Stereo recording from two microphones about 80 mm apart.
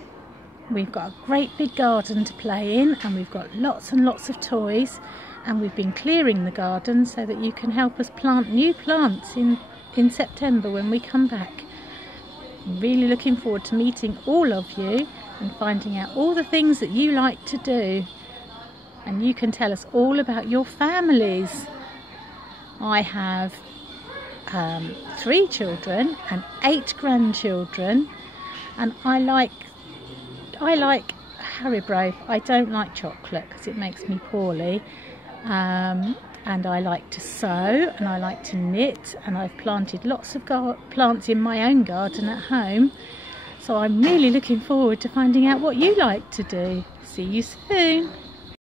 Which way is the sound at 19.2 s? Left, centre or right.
Right.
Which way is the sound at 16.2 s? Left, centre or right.
Right.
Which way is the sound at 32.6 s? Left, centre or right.
Right.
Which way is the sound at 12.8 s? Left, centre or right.
Right.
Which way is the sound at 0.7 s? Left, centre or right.
Right.